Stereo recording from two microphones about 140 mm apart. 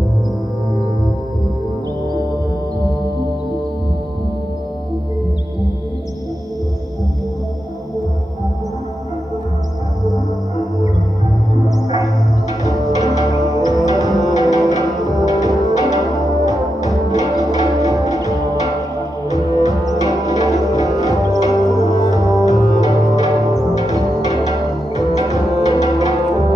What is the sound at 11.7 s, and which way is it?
Music, 30° right (ahead or behind).